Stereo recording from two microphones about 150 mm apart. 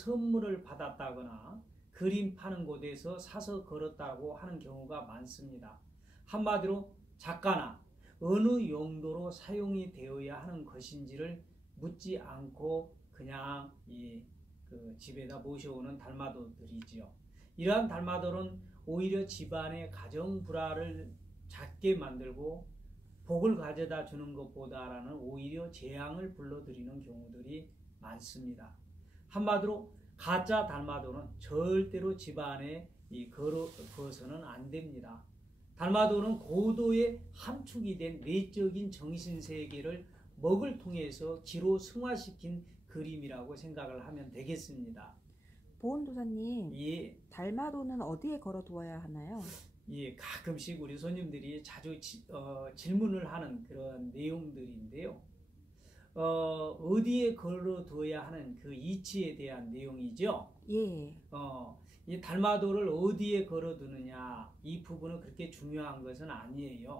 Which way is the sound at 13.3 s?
5° right (ahead or behind).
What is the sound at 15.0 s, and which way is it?
Speech, 5° right (ahead or behind).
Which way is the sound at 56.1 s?
5° right (ahead or behind).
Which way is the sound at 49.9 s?
5° right (ahead or behind).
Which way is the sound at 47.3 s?
15° left (ahead or behind).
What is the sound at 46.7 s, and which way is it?
Speech, centre (ahead or behind).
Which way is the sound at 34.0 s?
5° right (ahead or behind).